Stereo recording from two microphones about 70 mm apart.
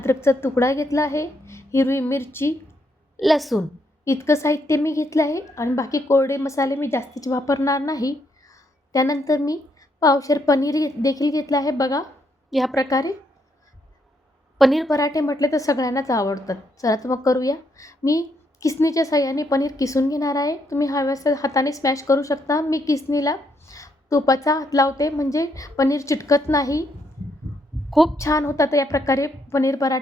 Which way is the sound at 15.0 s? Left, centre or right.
Left.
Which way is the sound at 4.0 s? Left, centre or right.
Left.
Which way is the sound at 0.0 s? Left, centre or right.
Left.